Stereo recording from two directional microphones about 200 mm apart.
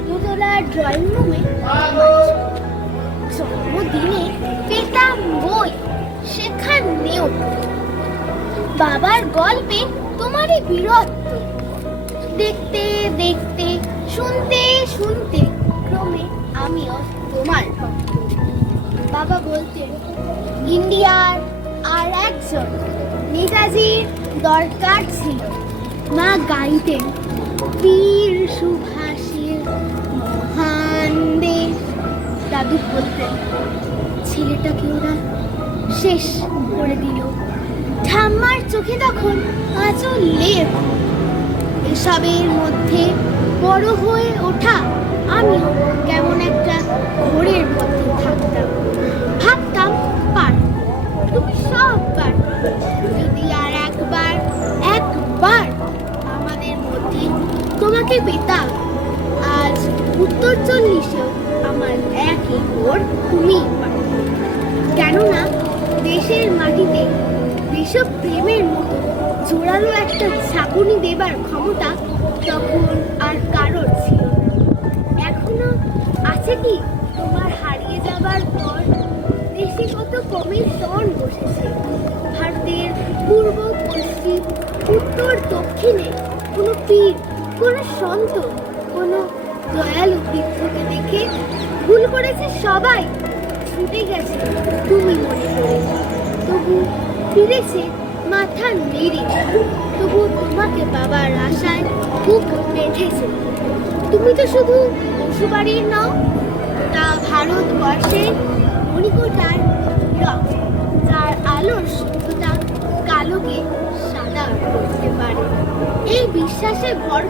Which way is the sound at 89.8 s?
10° right (ahead or behind).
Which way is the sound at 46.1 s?
Centre (ahead or behind).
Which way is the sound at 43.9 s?
Centre (ahead or behind).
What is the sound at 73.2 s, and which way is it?
Speech, 5° right (ahead or behind).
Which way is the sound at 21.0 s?
20° right (ahead or behind).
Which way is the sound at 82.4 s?
10° right (ahead or behind).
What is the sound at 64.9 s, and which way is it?
Music, 5° right (ahead or behind).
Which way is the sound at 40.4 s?
Centre (ahead or behind).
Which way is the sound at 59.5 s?
Centre (ahead or behind).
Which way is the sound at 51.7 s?
10° left (ahead or behind).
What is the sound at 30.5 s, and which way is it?
Child singing, centre (ahead or behind).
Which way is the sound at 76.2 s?
10° right (ahead or behind).